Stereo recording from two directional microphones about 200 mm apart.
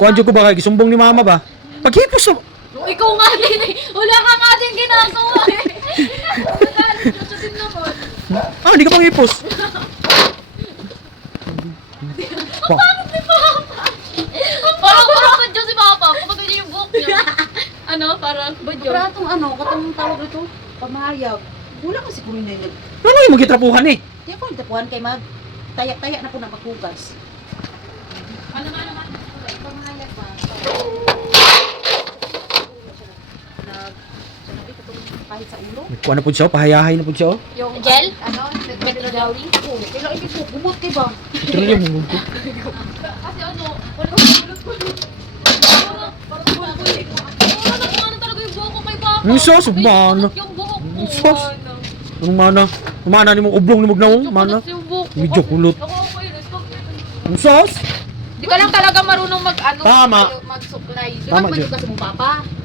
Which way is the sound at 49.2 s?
70° right (ahead or behind).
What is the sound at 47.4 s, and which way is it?
Children playing, 35° left (ahead or behind).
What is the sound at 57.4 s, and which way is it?
A man's voice, 65° right (ahead or behind).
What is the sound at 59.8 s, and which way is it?
A man's voice, 40° right (ahead or behind).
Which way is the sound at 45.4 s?
25° left (ahead or behind).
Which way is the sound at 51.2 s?
55° right (ahead or behind).